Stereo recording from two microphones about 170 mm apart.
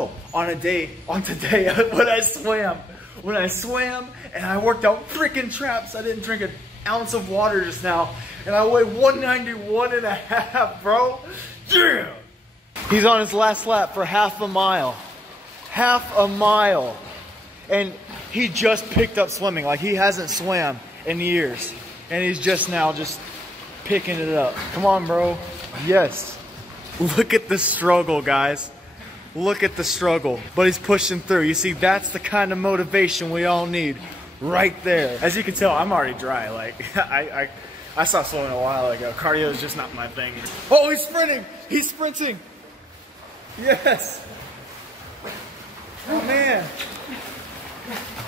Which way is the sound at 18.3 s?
5° right (ahead or behind).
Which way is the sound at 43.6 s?
75° right (ahead or behind).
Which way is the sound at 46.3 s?
90° right.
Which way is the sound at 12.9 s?
10° right (ahead or behind).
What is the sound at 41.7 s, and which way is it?
A man's voice, 55° right (ahead or behind).